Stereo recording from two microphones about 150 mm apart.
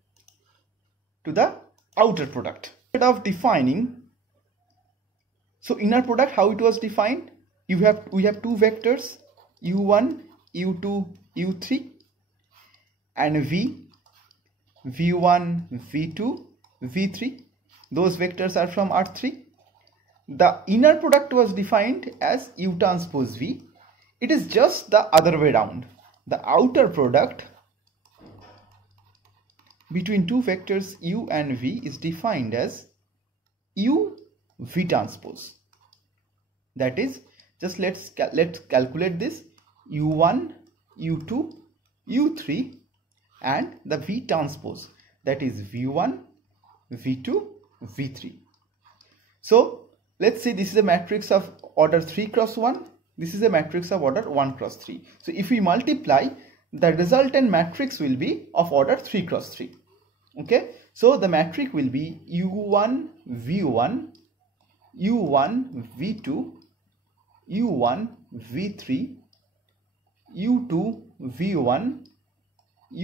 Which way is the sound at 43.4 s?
70° right (ahead or behind).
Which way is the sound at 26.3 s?
70° right (ahead or behind).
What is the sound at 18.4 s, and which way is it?
Speech, 70° right (ahead or behind).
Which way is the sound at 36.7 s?
65° right (ahead or behind).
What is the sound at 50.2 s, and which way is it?
Speech, 75° right (ahead or behind).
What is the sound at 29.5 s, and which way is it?
Speech, 80° right.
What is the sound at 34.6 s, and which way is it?
Speech, 75° right (ahead or behind).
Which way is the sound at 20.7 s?
65° right (ahead or behind).